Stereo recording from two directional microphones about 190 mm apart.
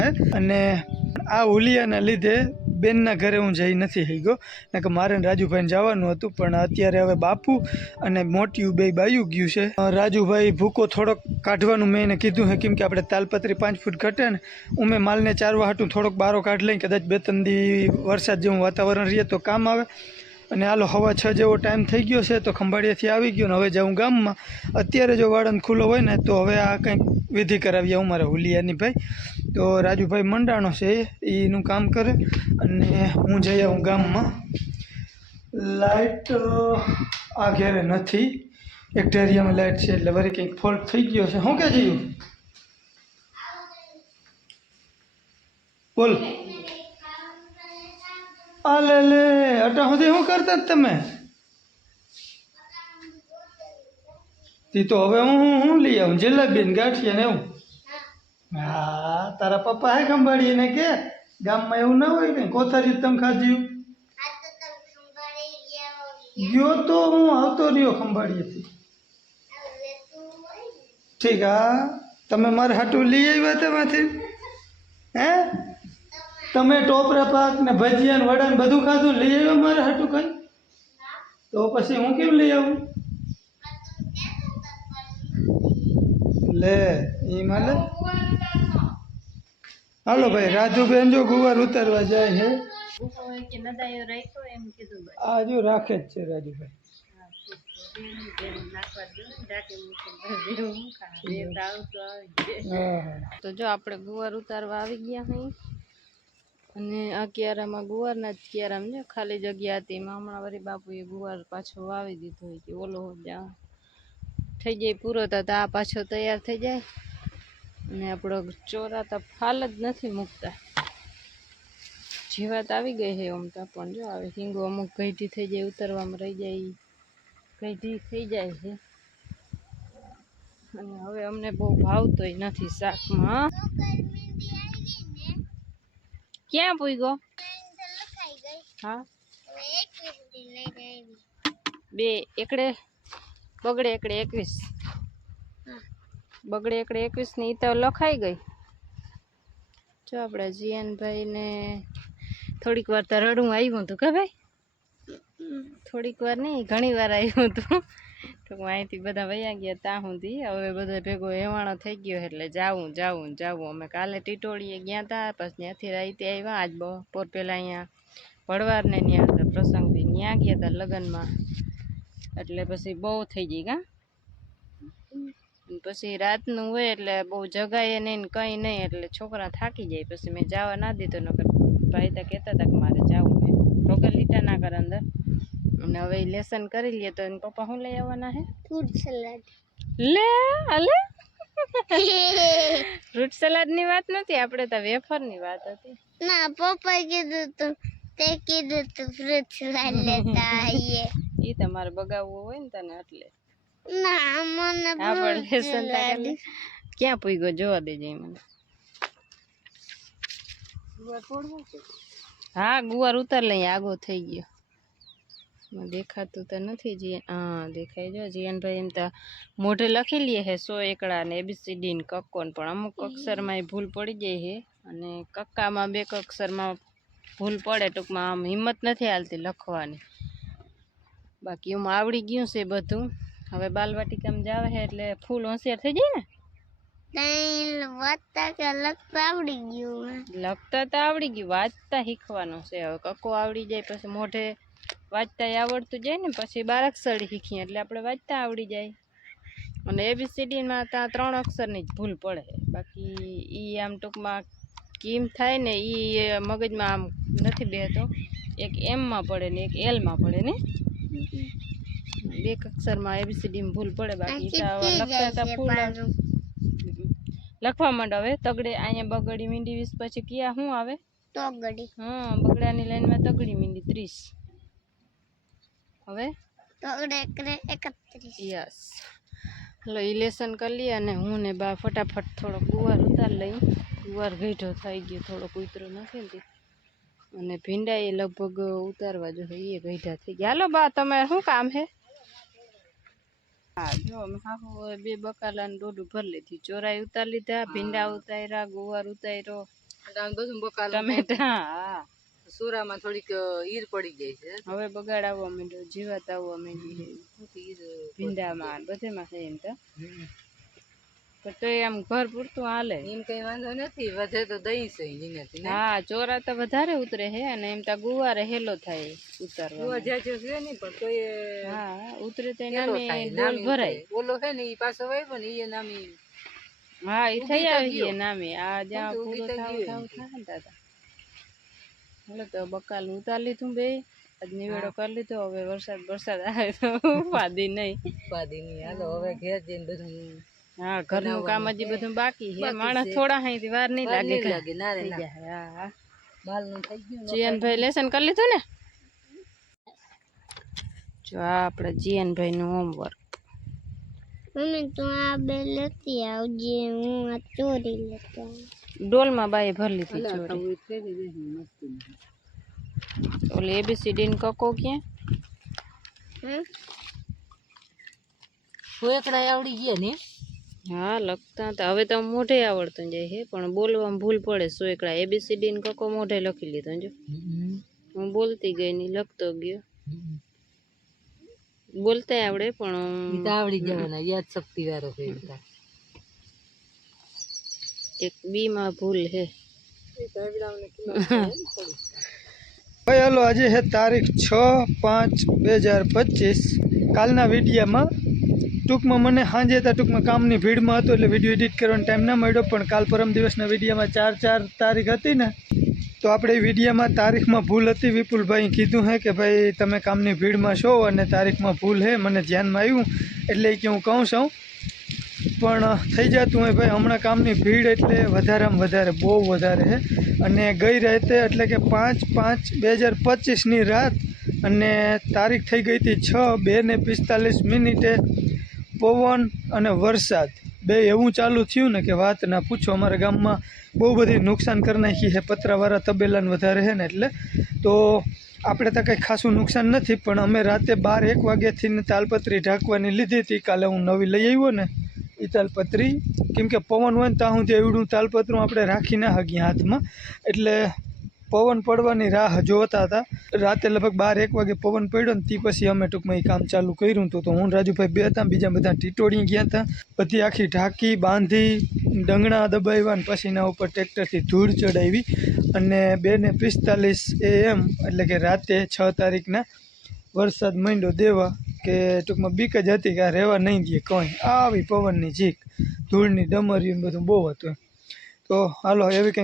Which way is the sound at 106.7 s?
5° right (ahead or behind).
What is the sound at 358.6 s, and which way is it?
Speech, 10° left (ahead or behind).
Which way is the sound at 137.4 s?
55° left (ahead or behind).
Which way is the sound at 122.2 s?
10° left (ahead or behind).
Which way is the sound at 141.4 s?
Centre (ahead or behind).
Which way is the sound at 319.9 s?
5° left (ahead or behind).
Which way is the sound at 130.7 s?
25° right (ahead or behind).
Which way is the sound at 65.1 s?
30° left (ahead or behind).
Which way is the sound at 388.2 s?
5° right (ahead or behind).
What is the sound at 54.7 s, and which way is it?
Speech, 5° left (ahead or behind).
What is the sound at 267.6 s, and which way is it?
Speech, centre (ahead or behind).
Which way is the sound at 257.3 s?
10° left (ahead or behind).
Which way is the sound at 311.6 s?
10° right (ahead or behind).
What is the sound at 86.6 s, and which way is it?
Speech, 10° left (ahead or behind).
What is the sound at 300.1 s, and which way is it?
Speech, 20° left (ahead or behind).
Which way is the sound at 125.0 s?
15° right (ahead or behind).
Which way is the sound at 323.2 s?
15° left (ahead or behind).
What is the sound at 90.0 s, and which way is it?
A man's voice, 5° left (ahead or behind).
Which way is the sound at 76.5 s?
10° left (ahead or behind).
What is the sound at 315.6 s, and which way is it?
Speech, 10° right (ahead or behind).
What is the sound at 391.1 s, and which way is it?
Speech, 5° right (ahead or behind).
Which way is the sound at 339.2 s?
20° left (ahead or behind).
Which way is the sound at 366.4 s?
40° right (ahead or behind).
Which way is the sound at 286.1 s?
50° right (ahead or behind).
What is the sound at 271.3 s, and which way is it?
Child singing, 15° left (ahead or behind).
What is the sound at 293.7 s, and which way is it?
Speech, 15° right (ahead or behind).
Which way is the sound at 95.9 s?
30° right (ahead or behind).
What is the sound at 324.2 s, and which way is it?
Speech, 10° left (ahead or behind).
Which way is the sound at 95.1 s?
30° right (ahead or behind).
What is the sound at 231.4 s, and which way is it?
Speech, 5° left (ahead or behind).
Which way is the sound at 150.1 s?
15° right (ahead or behind).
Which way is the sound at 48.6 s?
10° left (ahead or behind).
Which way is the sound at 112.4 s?
20° right (ahead or behind).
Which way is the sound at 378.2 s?
5° right (ahead or behind).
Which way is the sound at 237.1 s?
20° left (ahead or behind).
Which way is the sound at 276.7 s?
15° left (ahead or behind).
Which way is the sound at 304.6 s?
15° right (ahead or behind).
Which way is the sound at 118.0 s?
10° right (ahead or behind).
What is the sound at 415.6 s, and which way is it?
Speech, 5° left (ahead or behind).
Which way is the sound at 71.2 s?
15° left (ahead or behind).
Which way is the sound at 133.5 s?
60° left (ahead or behind).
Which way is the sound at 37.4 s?
10° left (ahead or behind).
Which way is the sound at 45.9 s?
10° left (ahead or behind).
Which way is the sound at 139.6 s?
55° left (ahead or behind).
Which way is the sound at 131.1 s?
5° right (ahead or behind).